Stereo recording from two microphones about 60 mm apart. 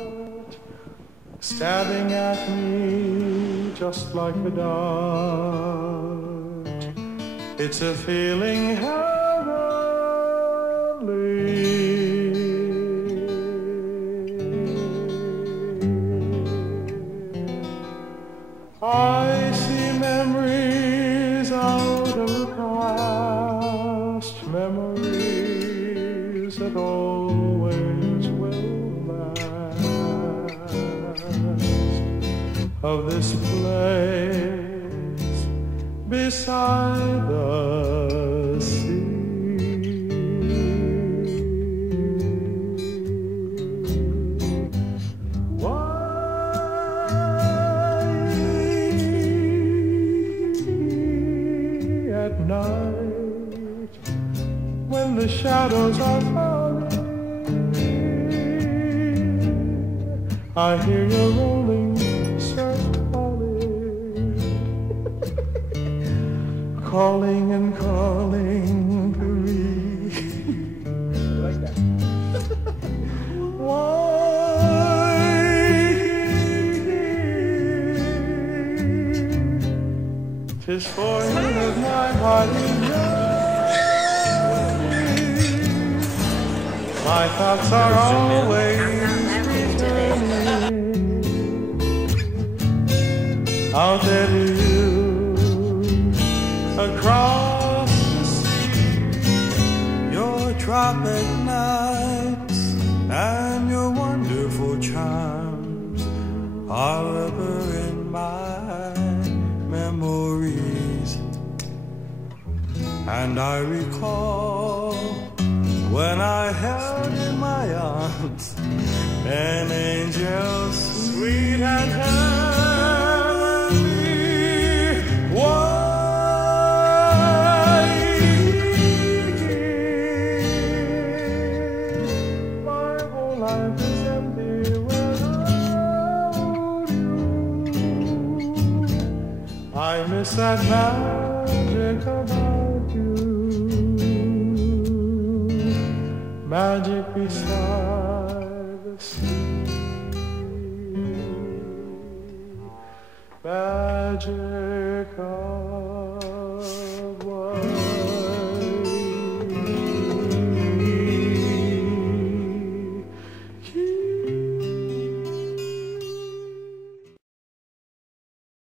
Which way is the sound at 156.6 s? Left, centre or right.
Left.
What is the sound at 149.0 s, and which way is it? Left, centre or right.
Music, left.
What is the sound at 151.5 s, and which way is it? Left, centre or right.
Music, centre.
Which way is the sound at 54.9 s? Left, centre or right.
Left.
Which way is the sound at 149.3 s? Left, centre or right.
Left.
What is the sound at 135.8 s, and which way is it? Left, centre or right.
Music, left.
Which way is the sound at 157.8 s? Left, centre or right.
Left.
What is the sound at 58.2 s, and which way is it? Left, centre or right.
Music, left.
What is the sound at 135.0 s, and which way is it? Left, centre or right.
Music, left.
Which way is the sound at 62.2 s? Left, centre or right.
Left.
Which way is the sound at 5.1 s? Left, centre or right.
Left.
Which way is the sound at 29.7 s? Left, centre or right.
Left.